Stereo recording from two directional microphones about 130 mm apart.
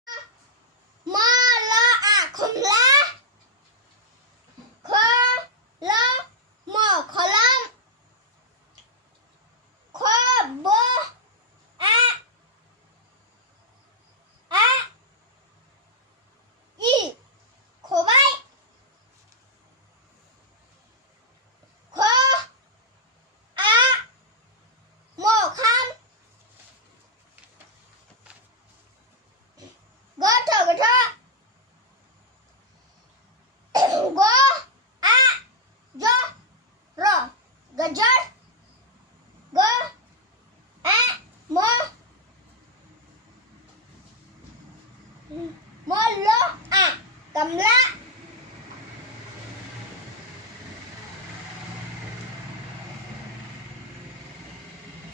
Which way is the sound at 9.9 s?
35° right (ahead or behind).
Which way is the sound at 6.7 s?
35° right (ahead or behind).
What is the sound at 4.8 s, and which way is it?
Child singing, 30° right (ahead or behind).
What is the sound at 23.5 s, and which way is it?
Babbling, 35° right (ahead or behind).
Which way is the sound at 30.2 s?
25° right (ahead or behind).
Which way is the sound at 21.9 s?
30° right (ahead or behind).